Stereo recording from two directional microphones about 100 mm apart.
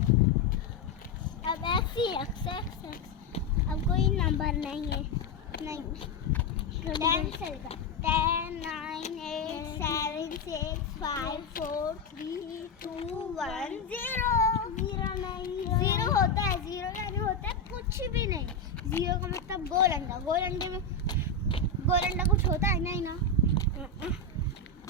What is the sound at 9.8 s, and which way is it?
Child singing, 30° left (ahead or behind).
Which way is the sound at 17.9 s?
30° right (ahead or behind).